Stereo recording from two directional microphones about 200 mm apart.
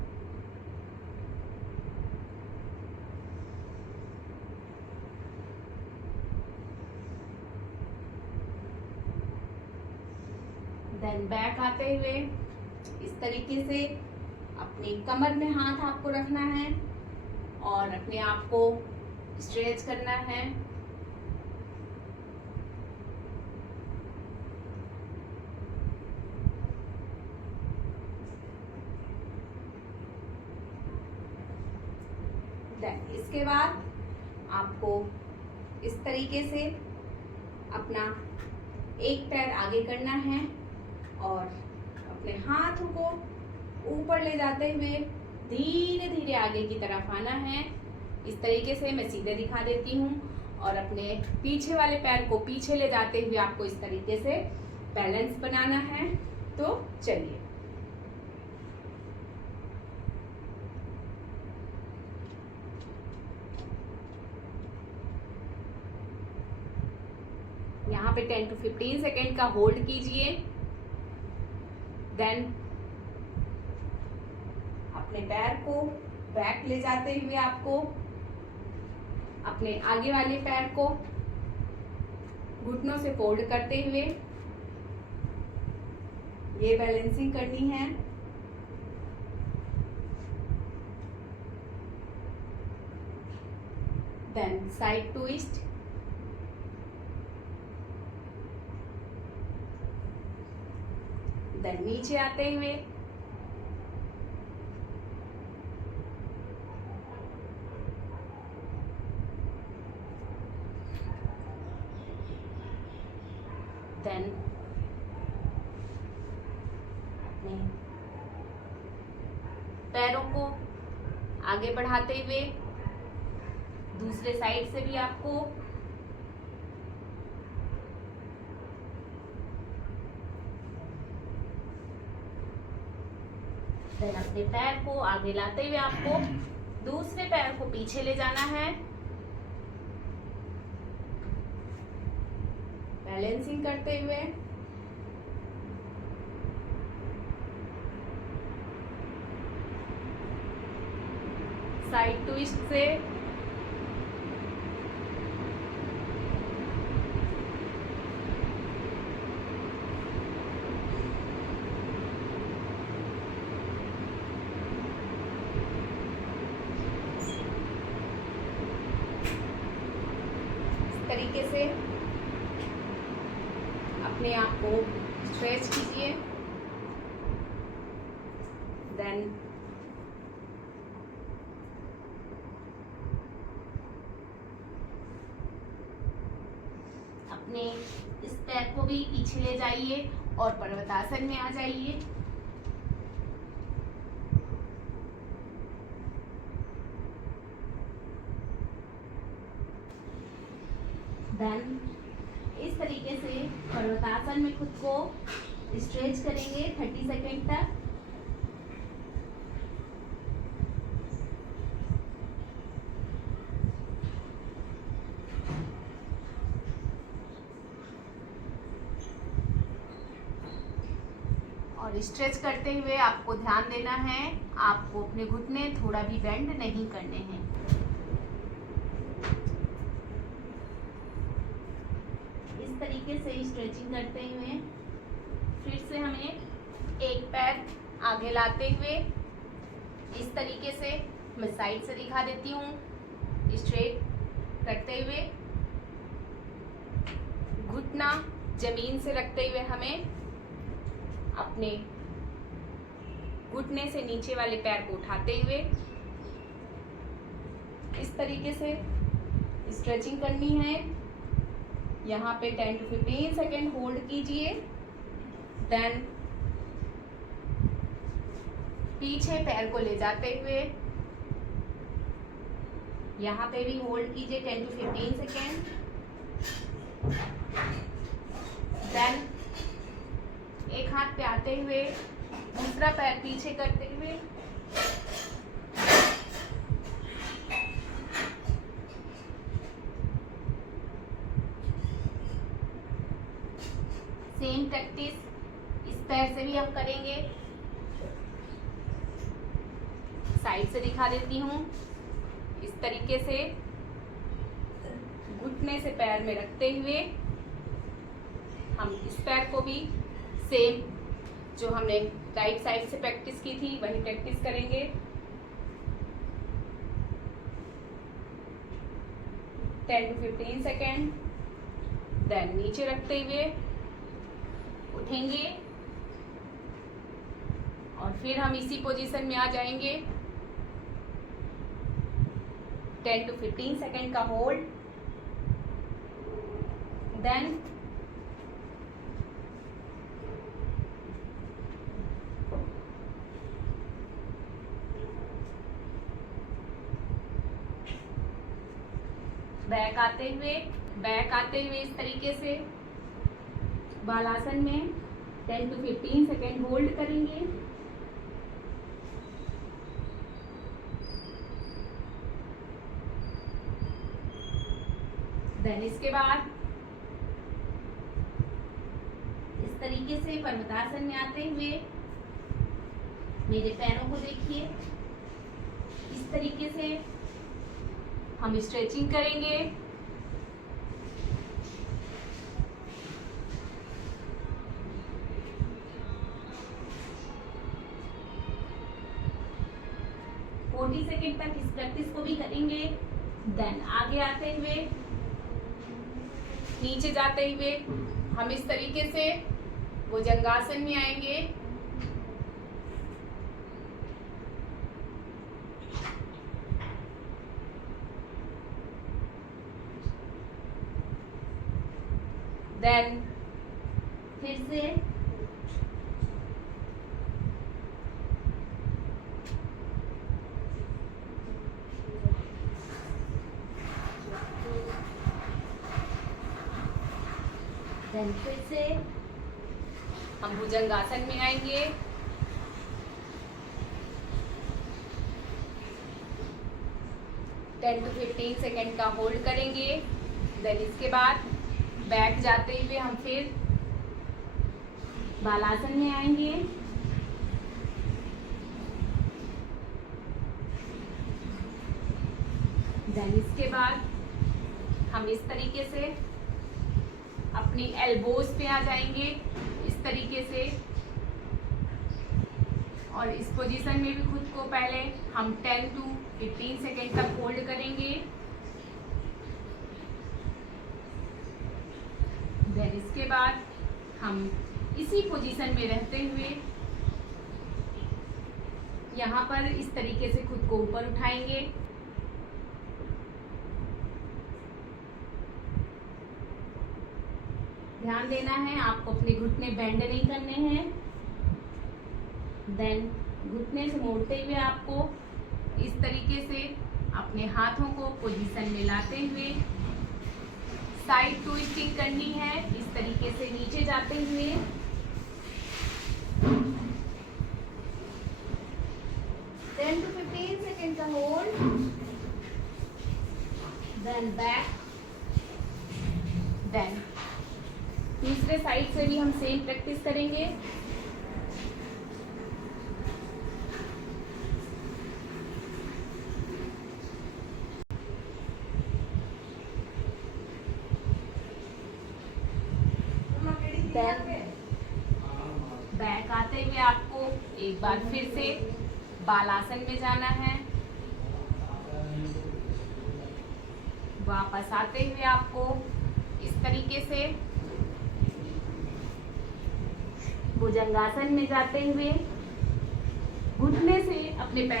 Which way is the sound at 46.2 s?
20° right (ahead or behind).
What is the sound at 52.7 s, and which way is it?
A woman's voice, 15° right (ahead or behind).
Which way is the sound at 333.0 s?
Centre (ahead or behind).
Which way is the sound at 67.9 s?
15° right (ahead or behind).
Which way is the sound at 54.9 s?
20° right (ahead or behind).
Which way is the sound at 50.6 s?
20° right (ahead or behind).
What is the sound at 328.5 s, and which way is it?
A woman's voice, centre (ahead or behind).